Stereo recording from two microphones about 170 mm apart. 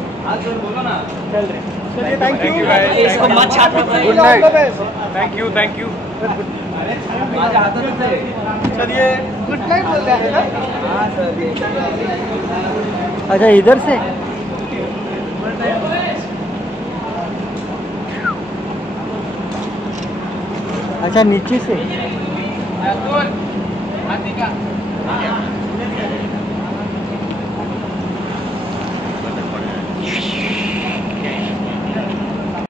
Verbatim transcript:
बोलो ना। चल रहे चलिए, थैंक यू। इसको मत छापो। Good night. Thank you thank you. चलिए गुड नाइट बोल रहे हैं ना। हाँ सर। अच्छा इधर से अच्छा नीचे से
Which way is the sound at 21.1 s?
25° left (ahead or behind).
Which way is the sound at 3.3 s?
40° right (ahead or behind).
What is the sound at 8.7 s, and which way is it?
Speech, 10° left (ahead or behind).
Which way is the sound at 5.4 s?
10° left (ahead or behind).